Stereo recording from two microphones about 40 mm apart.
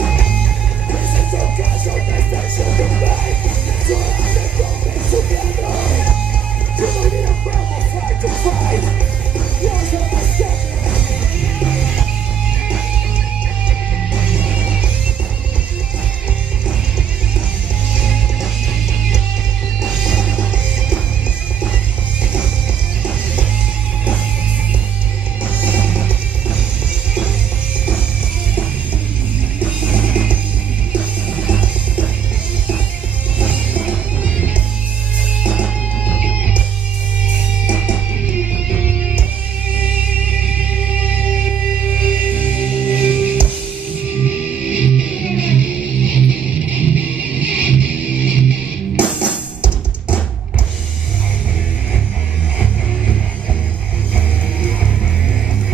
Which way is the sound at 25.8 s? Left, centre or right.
Right.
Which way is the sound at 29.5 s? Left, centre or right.
Right.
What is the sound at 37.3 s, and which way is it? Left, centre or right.
Music, right.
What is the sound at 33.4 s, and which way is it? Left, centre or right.
Music, right.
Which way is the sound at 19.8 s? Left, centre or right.
Centre.